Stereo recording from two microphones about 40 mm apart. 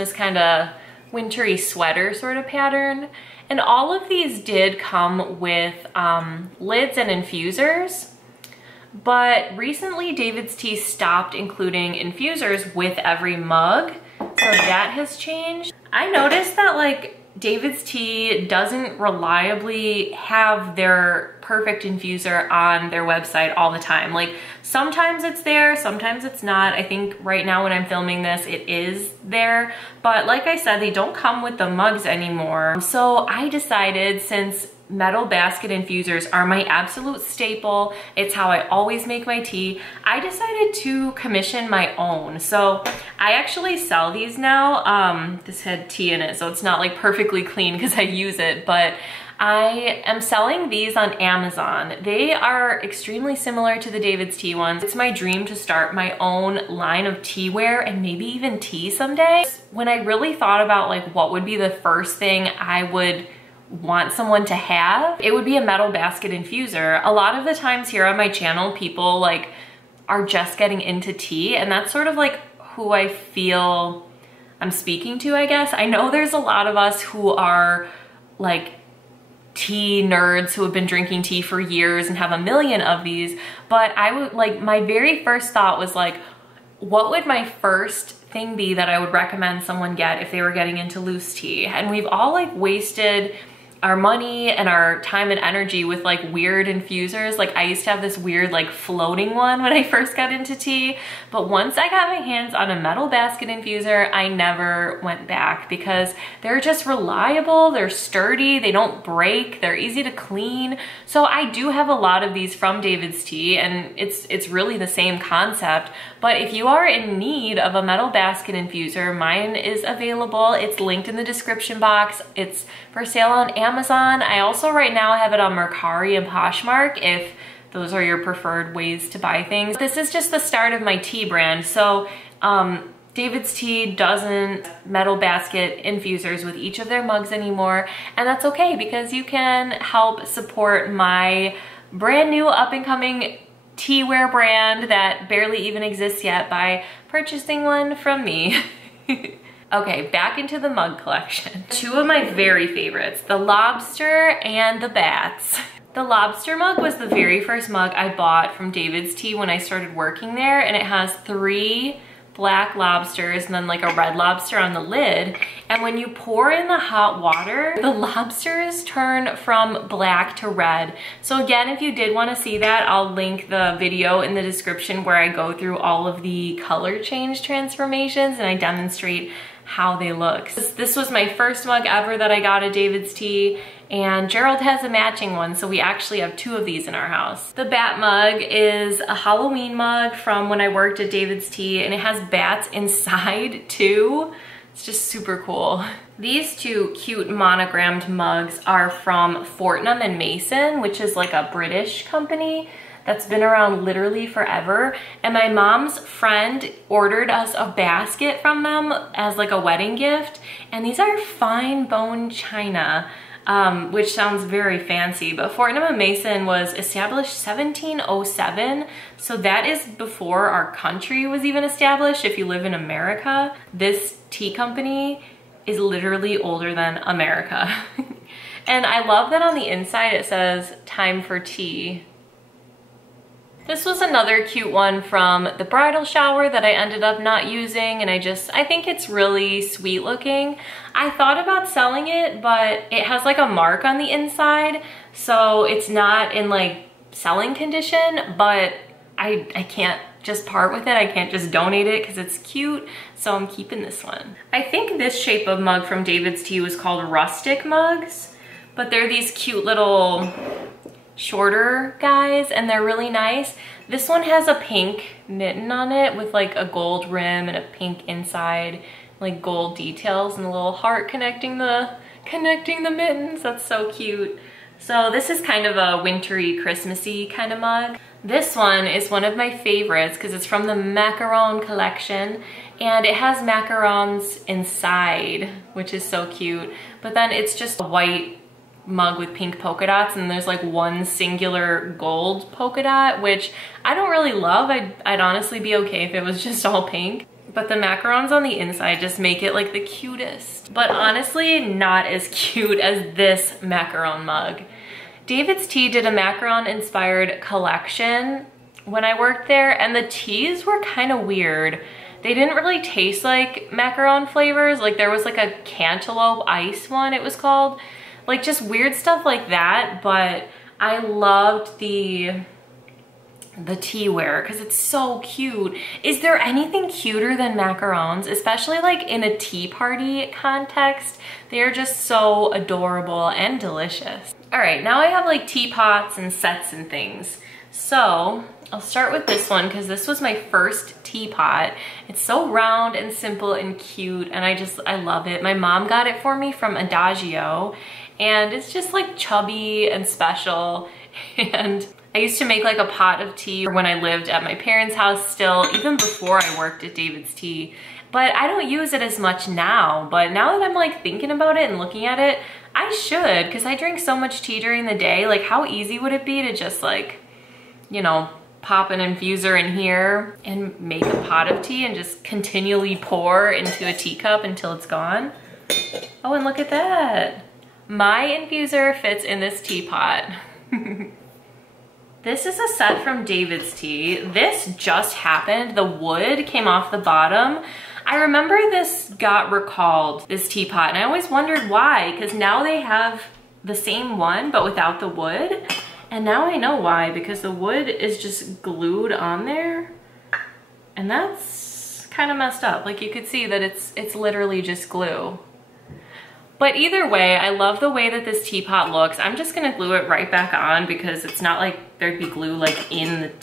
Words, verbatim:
this kind of wintry sweater sort of pattern. And all of these did come with um, lids and infusers, but recently DavidsTea stopped including infusers with every mug, so that has changed. I noticed that like DavidsTea doesn't reliably have their perfect infuser on their website all the time. Like sometimes it's there, sometimes it's not. I think right now when I'm filming this, it is there. But like I said, they don't come with the mugs anymore. So I decided, since metal basket infusers are my absolute staple, it's how I always make my tea, I decided to commission my own. So I actually sell these now. Um, this had tea in it, so it's not like perfectly clean because I use it, but I am selling these on Amazon. They are extremely similar to the DavidsTea ones. It's my dream to start my own line of teaware and maybe even tea someday. When I really thought about like what would be the first thing I would want someone to have, it would be a metal basket infuser. A lot of the times here on my channel, people like are just getting into tea, and that's sort of like who I feel I'm speaking to, I guess. I know there's a lot of us who are like tea nerds who have been drinking tea for years and have a million of these, but I would like, my very first thought was like, what would my first thing be that I would recommend someone get if they were getting into loose tea? And we've all like wasted our money and our time and energy with like weird infusers. Like I used to have this weird like floating one when I first got into tea, but once I got my hands on a metal basket infuser, I never went back because they're just reliable, they're sturdy, they don't break, they're easy to clean. So I do have a lot of these from DavidsTea, and it's it's really the same concept. But if you are in need of a metal basket infuser, mine is available. It's linked in the description box. It's for sale on Amazon. I also right now have it on Mercari and Poshmark if those are your preferred ways to buy things. This is just the start of my tea brand. So um, DavidsTea doesn't metal basket infusers with each of their mugs anymore, and that's okay because you can help support my brand new up and coming teaware brand that barely even exists yet by purchasing one from me. Okay, back into the mug collection. Two of my very favorites, the lobster and the bats. The lobster mug was the very first mug I bought from DavidsTea when I started working there, and it has three black lobsters and then like a red lobster on the lid. And when you pour in the hot water, the lobsters turn from black to red. So again, if you did want to see that, I'll link the video in the description where I go through all of the color change transformations and I demonstrate how they look. This was my first mug ever that I got at DavidsTea, and Gerald has a matching one, so we actually have two of these in our house. The bat mug is a Halloween mug from when I worked at DavidsTea, and it has bats inside too. It's just super cool. These two cute monogrammed mugs are from Fortnum and Mason, which is like a British company that's been around literally forever. And my mom's friend ordered us a basket from them as like a wedding gift. And these are fine bone china, um, which sounds very fancy, but Fort Nama Mason was established seventeen oh seven, so that is before our country was even established. If you live in America, this tea company is literally older than America. And I love that on the inside it says time for tea. This was another cute one from the bridal shower that I ended up not using, and I just, I think it's really sweet looking. I thought about selling it, but it has like a mark on the inside, so it's not in like selling condition, but I, I can't just part with it. I can't just donate it because it's cute, so I'm keeping this one. I think this shape of mug from David's Tea was called rustic mugs, but they're these cute little shorter guys and they're really nice. This one has a pink mitten on it with like a gold rim and a pink inside, like gold details and a little heart connecting the connecting the mittens. That's so cute. So this is kind of a wintry, Christmassy kind of mug. This one is one of my favorites because it's from the macaron collection and it has macarons inside, which is so cute. But then it's just a white mug with pink polka dots and there's like one singular gold polka dot, which I don't really love. I'd, I'd honestly be okay if it was just all pink. But the macarons on the inside just make it like the cutest. But honestly, not as cute as this macaron mug. David's Tea did a macaron inspired collection when I worked there and the teas were kind of weird. They didn't really taste like macaron flavors. Like there was like a cantaloupe ice one, it was called. Like just weird stuff like that, but I loved the the teaware because it's so cute. Is there anything cuter than macarons, especially like in a tea party context? They are just so adorable and delicious. All right, now I have like teapots and sets and things. So I'll start with this one because this was my first teapot. It's so round and simple and cute and I just, I love it. My mom got it for me from Adagio and it's just like chubby and special. And I used to make like a pot of tea when I lived at my parents' house still, even before I worked at David's Tea. But I don't use it as much now. But now that I'm like thinking about it and looking at it, I should, because I drink so much tea during the day. Like how easy would it be to just like, you know, pop an infuser in here and make a pot of tea and just continually pour into a teacup until it's gone. Oh, and look at that. My infuser fits in this teapot. This is a set from David's Tea. This just happened. The wood came off the bottom. I remember this got recalled, this teapot, and I always wondered why, because now they have the same one but without the wood. And now I know why, because the wood is just glued on there. And that's kind of messed up. Like you could see that it's it's literally just glue. But either way, I love the way that this teapot looks. I'm just gonna glue it right back on because it's not like there'd be glue like in the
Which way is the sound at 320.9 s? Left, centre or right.
Left.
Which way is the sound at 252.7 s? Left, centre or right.
Centre.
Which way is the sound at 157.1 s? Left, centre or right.
Centre.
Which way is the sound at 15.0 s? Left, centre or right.
Centre.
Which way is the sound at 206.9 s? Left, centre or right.
Centre.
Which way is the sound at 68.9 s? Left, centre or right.
Centre.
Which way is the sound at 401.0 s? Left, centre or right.
Centre.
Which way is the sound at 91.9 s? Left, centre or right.
Centre.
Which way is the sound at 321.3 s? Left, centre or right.
Centre.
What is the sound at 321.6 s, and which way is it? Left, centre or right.
A woman's voice, centre.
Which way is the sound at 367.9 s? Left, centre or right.
Centre.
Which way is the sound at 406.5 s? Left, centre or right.
Centre.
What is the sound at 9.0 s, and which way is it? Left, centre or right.
Speech, centre.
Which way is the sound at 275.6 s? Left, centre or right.
Centre.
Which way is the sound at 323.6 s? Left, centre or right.
Centre.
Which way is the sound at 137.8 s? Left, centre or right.
Centre.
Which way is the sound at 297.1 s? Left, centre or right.
Centre.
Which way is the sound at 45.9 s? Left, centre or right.
Centre.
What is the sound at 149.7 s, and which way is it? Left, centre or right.
Speech, centre.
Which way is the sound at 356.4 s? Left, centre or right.
Centre.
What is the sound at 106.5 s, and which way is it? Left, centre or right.
A woman's voice, centre.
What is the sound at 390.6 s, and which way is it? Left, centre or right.
A woman's voice, centre.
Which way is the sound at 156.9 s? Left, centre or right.
Right.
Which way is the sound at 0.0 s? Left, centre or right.
Centre.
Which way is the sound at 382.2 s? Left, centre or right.
Centre.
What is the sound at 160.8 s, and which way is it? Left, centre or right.
Speech, centre.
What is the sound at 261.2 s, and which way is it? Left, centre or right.
A woman's voice, centre.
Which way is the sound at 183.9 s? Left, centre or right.
Centre.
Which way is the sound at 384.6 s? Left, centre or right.
Centre.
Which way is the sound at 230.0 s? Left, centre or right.
Centre.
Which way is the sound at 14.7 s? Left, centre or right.
Right.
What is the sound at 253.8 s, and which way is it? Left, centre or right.
A woman's voice, centre.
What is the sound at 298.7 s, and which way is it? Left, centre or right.
A woman's voice, centre.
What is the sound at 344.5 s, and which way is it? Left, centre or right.
A woman's voice, centre.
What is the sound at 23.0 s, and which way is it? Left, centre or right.
A woman's voice, centre.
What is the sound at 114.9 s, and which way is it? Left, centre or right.
A woman's voice, centre.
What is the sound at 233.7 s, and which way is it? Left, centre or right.
Speech, centre.